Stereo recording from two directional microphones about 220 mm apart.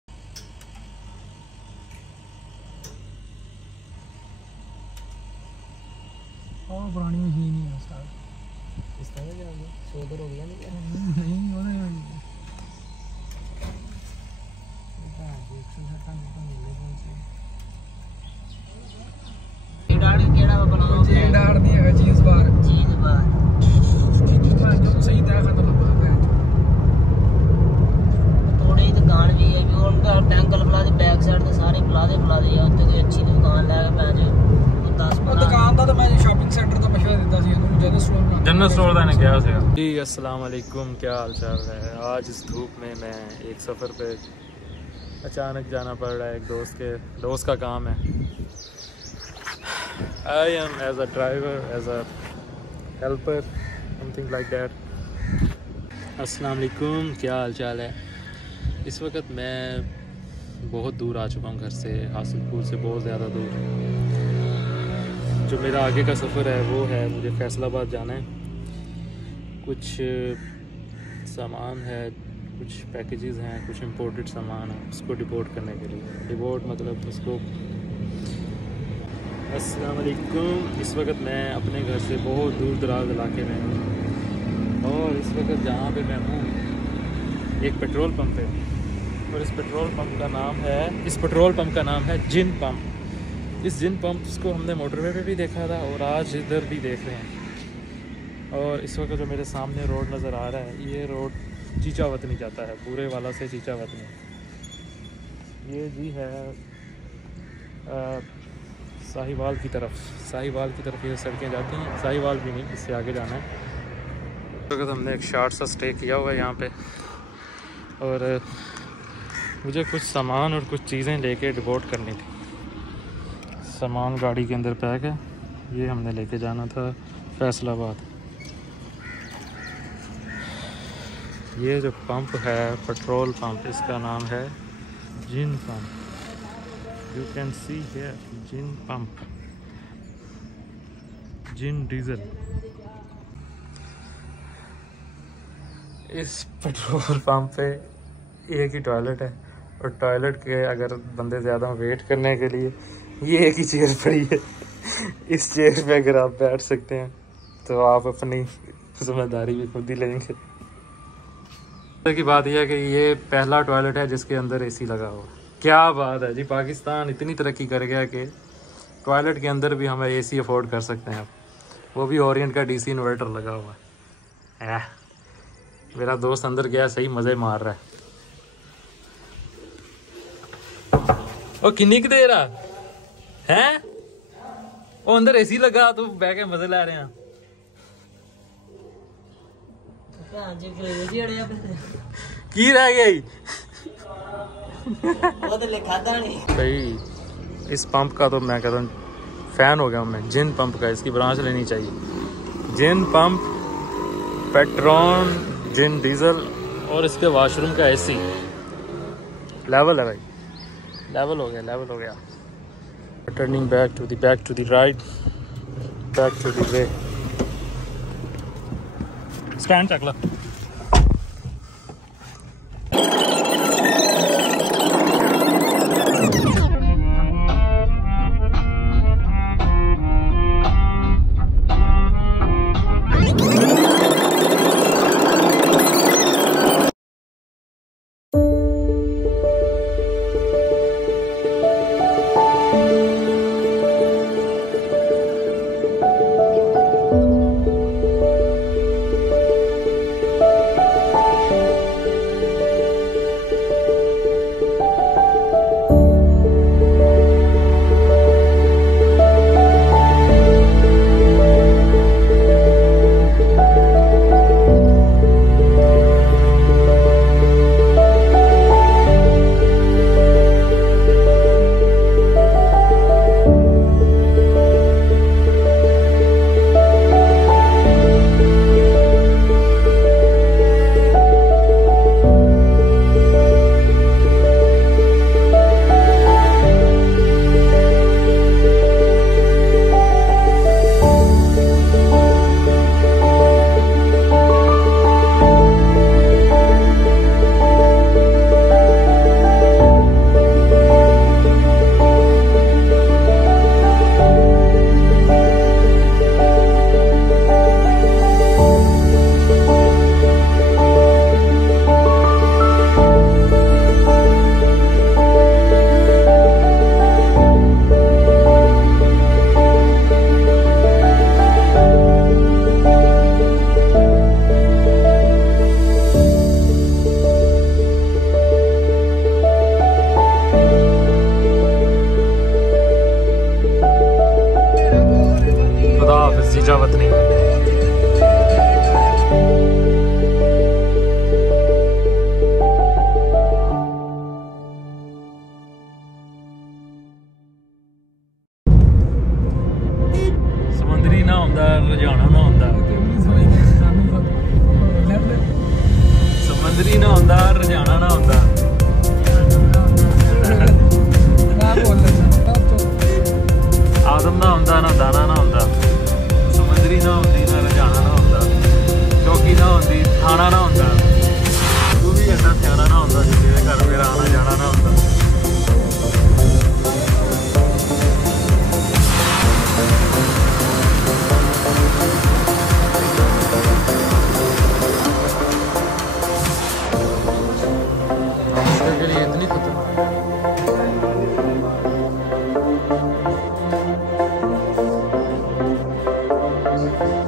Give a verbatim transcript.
और पुरानी मशीन ही है स्टार्ट इस तरह से आ गया सौ हो गया नहीं नहीं वो नहीं एक सौ सत्तर तो मिले कौन से डाड़ केड़ा बनाओ जे डाड़ दी है चीज बार चीज बार जो सही तरह खत्म हो गया थोड़ी दुकान भी है जो उनका बैंगल प्लाजा बैक साइड ते सारे प्लाजे प्लाजे है उत्ते कोई अच्छी दुकान लगा पै जो दुकान ਦਾ ਤਾਂ ਮੈਂ ਸ਼ਾਪਿੰਗ ਸੈਂਟਰ ਦਾ ਮਸ਼ਵਰਾ ਦਿੱਤਾ ਸੀ ਇਹਨੂੰ ਜਨਰਲ स्टोर का जनरल स्टोर ਦਾ ਨੇ ਕਿਹਾ ਸੀ जी अस्सलाम वालेकुम क्या हाल चाल है। आज इस धूप में मैं एक सफ़र पे अचानक जाना पड़ रहा है एक दोस्त के दोस्त का काम है। I am as a driver as a helper something like that. अस्सलाम वालेकुम क्या हाल चाल है। इस वक्त मैं बहुत दूर आ चुका हूँ घर से, हासिलपुर से बहुत ज़्यादा दूर। जो मेरा आगे का सफ़र है वो है मुझे फैसलाबाद जाना है। कुछ सामान है, कुछ पैकेजेस हैं, कुछ इंपोर्टेड सामान है, उसको डिपोर्ट करने के लिए। डिपोर्ट मतलब उसको। अस्सलाम वालेकुम। इस वक्त मैं अपने घर से बहुत दूर दराज इलाके में हूँ और इस वक्त जहाँ पे मैं हूँ एक पेट्रोल पंप है और इस पेट्रोल पंप का नाम है इस पेट्रोल पंप का नाम है जिन पंप। इस जिन पंप को हमने मोटरवे पे भी देखा था और आज इधर भी देख रहे हैं। और इस वक्त जो मेरे सामने रोड नज़र आ रहा है ये रोड चीचावतनी जाता है, पूरे वाला से चीचावतनी। ये जी है साहिवाल की तरफ साहिवाल की तरफ ये सड़कें जाती हैं। साहिवाल भी नहीं, इससे आगे जाना है। इस वक्त हमने एक शार्ट सा स्टे किया हुआ है यहाँ पे और मुझे कुछ सामान और कुछ चीज़ें लेके डिपोर्ट करनी थी। सामान गाड़ी के अंदर पैक है, ये हमने लेके जाना था फैसलाबाद। ये जो पंप है पेट्रोल पंप, इसका नाम है जिन pump. You can see here Jin pump, Jin diesel. इस पेट्रोल पंप पे एक ही टॉयलेट है और टॉयलेट के अगर बंदे ज़्यादा वेट करने के लिए ये एक ही चेयर पड़ी है। इस चेयर पे अगर आप बैठ सकते हैं तो आप अपनी जिम्मेदारी भी खुद ही लेंगे। की बात यह है कि ये पहला टॉयलेट है जिसके अंदर एसी लगा हुआ। क्या बात है जी, पाकिस्तान इतनी तरक्की कर गया कि टॉयलेट के अंदर भी हम एसी अफोर्ड कर सकते हैं। अब वो भी ओरिएंट का डीसी इन्वर्टर लगा हुआ है। मेरा दोस्त अंदर गया, सही मज़े मार रहा है। ओ किन्नी दे रहा हैं? वो अंदर एसी लगा तो बैठ के मजे ले रहे हैं। की रह गई भाई। इस पंप का तो मैं कहता हूँ फैन हो गया मैं, जिन पंप का। इसकी ब्रांच लेनी चाहिए। जिन पंप, पेट्रोल, जिन डीजल और इसके वाशरूम का एसी। लेवल है भाई, लेवल हो गया लेवल हो गया। Turning back to the back to the right, back to the way. Stand, Chakla. समंदरी ना होंदा रजाना ना होंदा आदम ना होंदा ना दाना ना होंदा समंदरी ना होंदी ना रजाना ना होंदा चौकी ना होंदी थाना ना होंदा तू भी इन्ना सियाना ना होंदा जिसके घर मेरा आना जाना ना होंदा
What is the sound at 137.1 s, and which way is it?
Speech, centre (ahead or behind).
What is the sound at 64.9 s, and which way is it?
Music, centre (ahead or behind).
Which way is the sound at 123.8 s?
5° left (ahead or behind).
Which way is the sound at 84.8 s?
Centre (ahead or behind).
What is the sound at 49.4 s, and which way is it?
Speech, 5° right (ahead or behind).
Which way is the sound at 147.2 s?
15° left (ahead or behind).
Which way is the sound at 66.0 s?
Centre (ahead or behind).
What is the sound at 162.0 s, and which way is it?
A man's voice, 5° left (ahead or behind).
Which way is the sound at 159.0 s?
5° left (ahead or behind).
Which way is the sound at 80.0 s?
Centre (ahead or behind).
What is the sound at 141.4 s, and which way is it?
Speech, centre (ahead or behind).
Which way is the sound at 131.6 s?
10° right (ahead or behind).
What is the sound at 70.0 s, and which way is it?
Speech, 5° left (ahead or behind).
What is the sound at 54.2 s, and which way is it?
Speech, 15° right (ahead or behind).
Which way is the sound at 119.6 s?
Centre (ahead or behind).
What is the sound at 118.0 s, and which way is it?
Speech, 5° right (ahead or behind).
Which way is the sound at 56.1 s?
Centre (ahead or behind).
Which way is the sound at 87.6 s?
Centre (ahead or behind).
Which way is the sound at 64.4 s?
25° left (ahead or behind).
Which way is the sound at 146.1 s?
5° left (ahead or behind).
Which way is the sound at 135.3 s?
Centre (ahead or behind).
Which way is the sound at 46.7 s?
5° right (ahead or behind).